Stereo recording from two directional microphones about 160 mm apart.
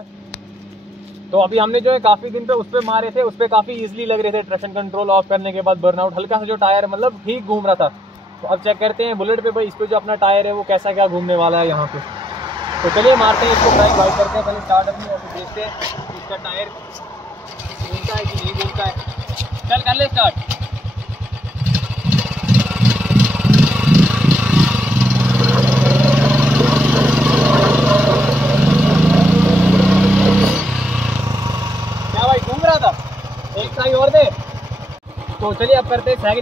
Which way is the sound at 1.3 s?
35° right (ahead or behind).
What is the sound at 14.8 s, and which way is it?
Speech, 20° right (ahead or behind).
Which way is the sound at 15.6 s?
25° left (ahead or behind).